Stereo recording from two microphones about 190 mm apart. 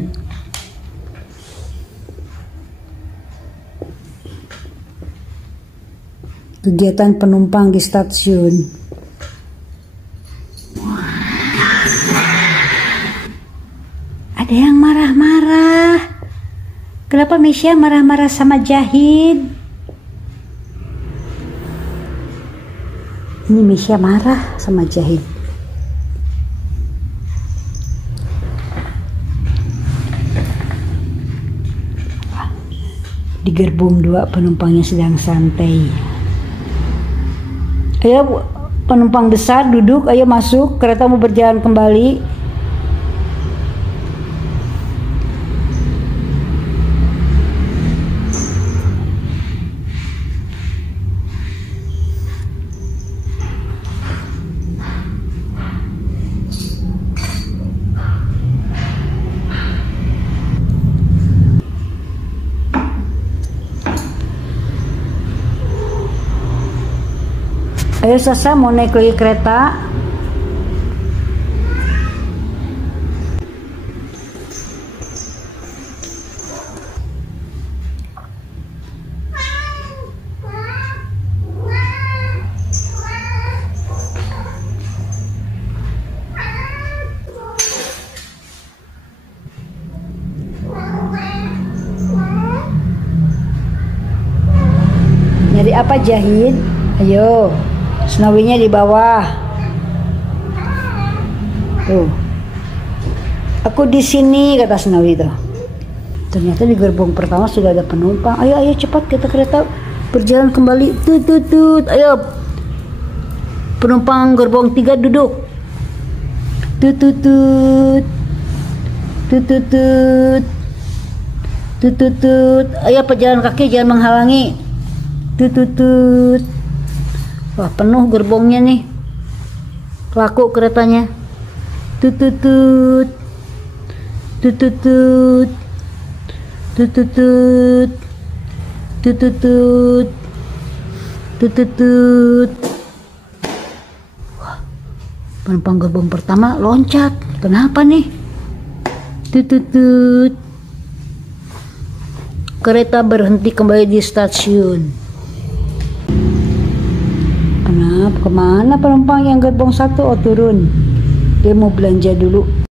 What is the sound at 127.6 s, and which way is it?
Speech, centre (ahead or behind).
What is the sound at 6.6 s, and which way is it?
A woman's voice, 20° left (ahead or behind).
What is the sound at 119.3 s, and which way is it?
Speech, 5° left (ahead or behind).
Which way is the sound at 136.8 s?
Centre (ahead or behind).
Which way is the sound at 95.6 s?
Centre (ahead or behind).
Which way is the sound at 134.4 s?
Centre (ahead or behind).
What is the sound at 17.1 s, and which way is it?
A woman's voice, 5° left (ahead or behind).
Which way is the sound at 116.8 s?
Centre (ahead or behind).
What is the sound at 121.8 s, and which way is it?
Speech, centre (ahead or behind).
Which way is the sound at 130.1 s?
Centre (ahead or behind).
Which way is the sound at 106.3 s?
Centre (ahead or behind).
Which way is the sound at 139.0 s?
Centre (ahead or behind).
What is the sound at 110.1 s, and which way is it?
Speech, 15° left (ahead or behind).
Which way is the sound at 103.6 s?
Centre (ahead or behind).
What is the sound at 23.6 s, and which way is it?
A woman's voice, 5° left (ahead or behind).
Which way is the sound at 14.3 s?
10° left (ahead or behind).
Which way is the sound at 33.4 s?
Centre (ahead or behind).